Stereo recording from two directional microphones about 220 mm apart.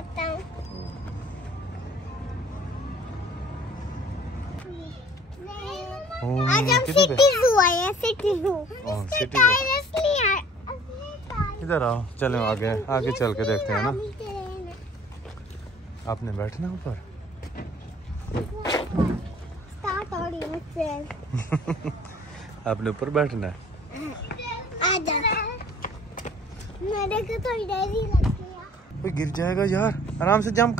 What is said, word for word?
आज हम city zoo आए हैं, सिटी ज़ू। इसके टायर असली है। इधर आओ, चलो आगे आगे चल के देखते हैं ना। आपने बैठना ऊपर। आपने ऊपर बैठना है। आजा। मेरे को तो डर ही लगती है। गिर जाएगा यार, आराम से जंप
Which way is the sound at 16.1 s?
15° left (ahead or behind).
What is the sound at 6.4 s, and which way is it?
A child's voice, 40° left (ahead or behind).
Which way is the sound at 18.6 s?
20° left (ahead or behind).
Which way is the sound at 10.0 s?
30° left (ahead or behind).